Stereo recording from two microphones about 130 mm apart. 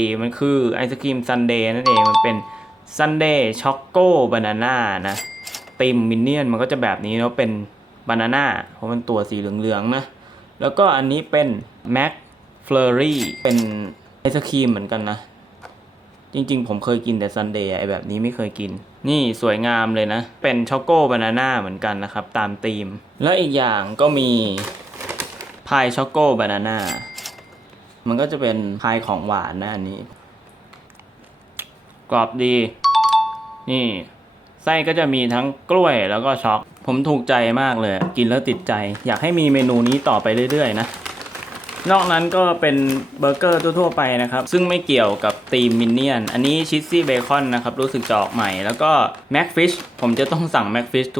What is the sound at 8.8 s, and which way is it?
Speech, 25° right (ahead or behind).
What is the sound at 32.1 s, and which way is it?
Doorbell, 10° right (ahead or behind).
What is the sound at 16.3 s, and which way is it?
Speech, 35° right (ahead or behind).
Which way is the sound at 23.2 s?
35° right (ahead or behind).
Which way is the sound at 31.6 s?
15° right (ahead or behind).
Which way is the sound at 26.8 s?
Centre (ahead or behind).